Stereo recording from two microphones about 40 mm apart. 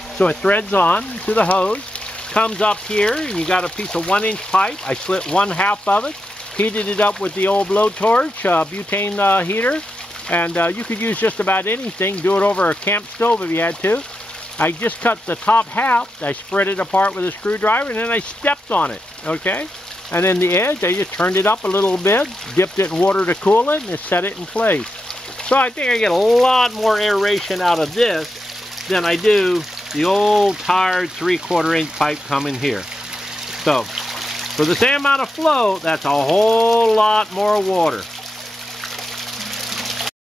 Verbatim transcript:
So it threads on to the hose, comes up here, and you got a piece of one inch pipe. I slit one half of it, heated it up with the old blowtorch, uh, butane uh, heater, and uh, you could use just about anything. Do it over a camp stove if you had to. I just cut the top half, I spread it apart with a screwdriver, and then I stepped on it, okay? And then the edge, I just turned it up a little bit, dipped it in water to cool it, and set it in place. So I think I get a lot more aeration out of this than I do the old tired three-quarter inch pipe coming here. So, for the same amount of flow, that's a whole lot more water.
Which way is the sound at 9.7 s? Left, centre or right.
Left.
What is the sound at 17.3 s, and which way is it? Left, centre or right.
Speech, left.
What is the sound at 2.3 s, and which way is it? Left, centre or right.
Speech, left.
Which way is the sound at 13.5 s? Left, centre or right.
Left.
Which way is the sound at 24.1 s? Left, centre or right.
Left.